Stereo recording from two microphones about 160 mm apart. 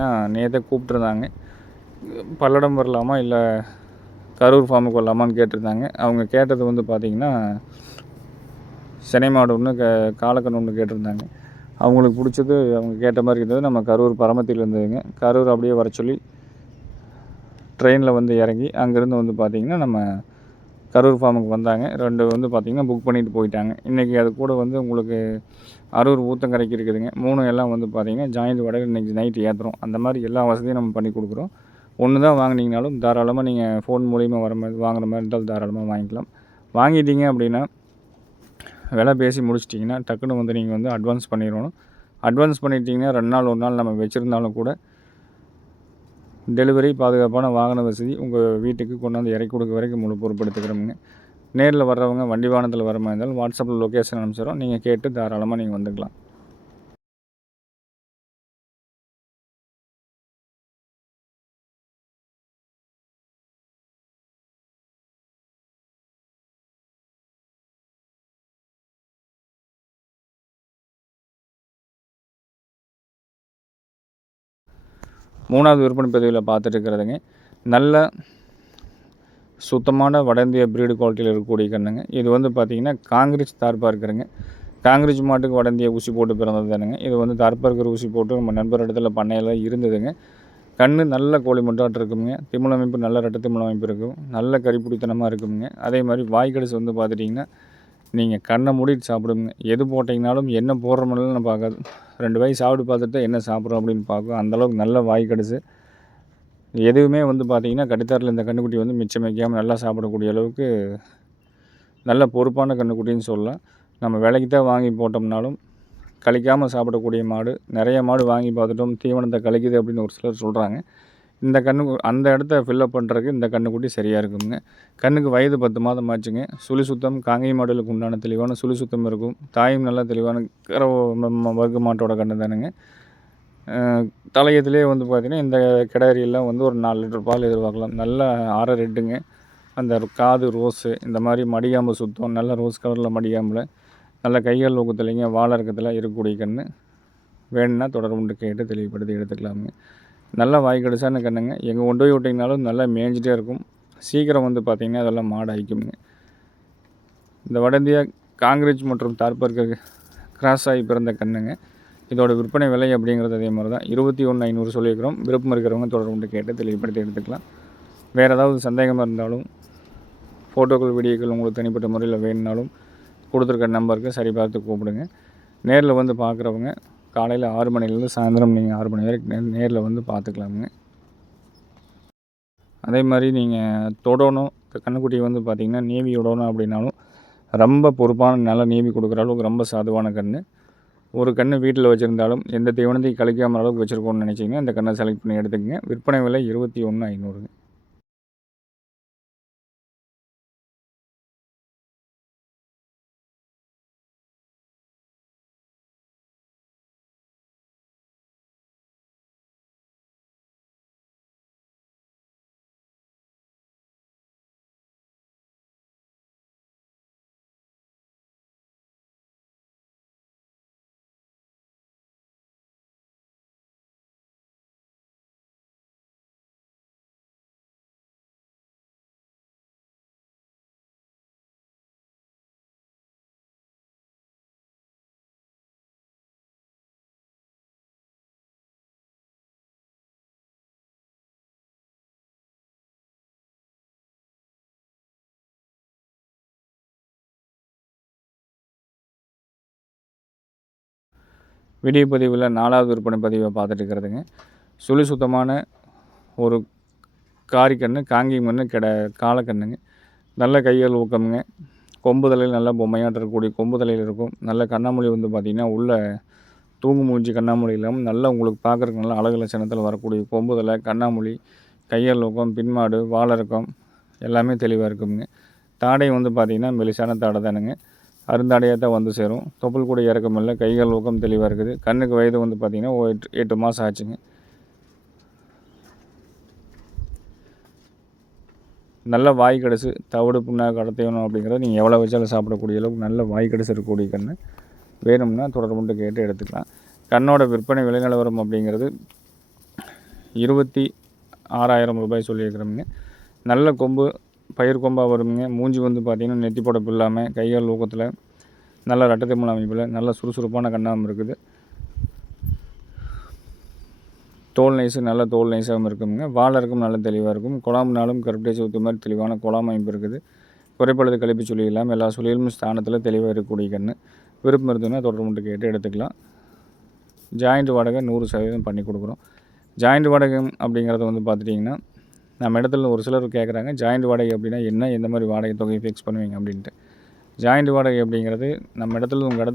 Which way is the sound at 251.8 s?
5° right (ahead or behind).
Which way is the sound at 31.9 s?
Centre (ahead or behind).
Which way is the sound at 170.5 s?
Centre (ahead or behind).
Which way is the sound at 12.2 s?
15° right (ahead or behind).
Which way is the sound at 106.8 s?
Centre (ahead or behind).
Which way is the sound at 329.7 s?
5° right (ahead or behind).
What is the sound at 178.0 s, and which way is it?
Speech, 25° right (ahead or behind).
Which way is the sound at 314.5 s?
5° right (ahead or behind).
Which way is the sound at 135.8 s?
Centre (ahead or behind).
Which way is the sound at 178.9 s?
5° right (ahead or behind).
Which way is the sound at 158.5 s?
5° right (ahead or behind).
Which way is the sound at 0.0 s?
5° right (ahead or behind).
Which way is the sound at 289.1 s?
5° right (ahead or behind).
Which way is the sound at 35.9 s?
20° right (ahead or behind).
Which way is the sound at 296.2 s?
5° left (ahead or behind).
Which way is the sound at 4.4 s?
5° left (ahead or behind).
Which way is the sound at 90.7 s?
Centre (ahead or behind).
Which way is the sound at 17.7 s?
5° left (ahead or behind).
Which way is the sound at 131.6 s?
Centre (ahead or behind).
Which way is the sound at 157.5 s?
5° right (ahead or behind).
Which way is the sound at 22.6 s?
10° right (ahead or behind).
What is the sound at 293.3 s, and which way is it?
Speech, 5° right (ahead or behind).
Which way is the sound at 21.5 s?
Centre (ahead or behind).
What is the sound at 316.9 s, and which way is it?
Speech, centre (ahead or behind).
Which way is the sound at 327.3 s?
5° right (ahead or behind).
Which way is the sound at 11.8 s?
35° right (ahead or behind).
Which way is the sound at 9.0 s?
10° left (ahead or behind).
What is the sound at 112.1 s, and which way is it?
Speech, centre (ahead or behind).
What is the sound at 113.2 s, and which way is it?
Speech, centre (ahead or behind).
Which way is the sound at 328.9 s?
10° left (ahead or behind).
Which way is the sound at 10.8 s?
5° left (ahead or behind).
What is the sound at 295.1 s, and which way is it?
Speech, 20° left (ahead or behind).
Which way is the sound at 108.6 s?
10° left (ahead or behind).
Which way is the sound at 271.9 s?
5° right (ahead or behind).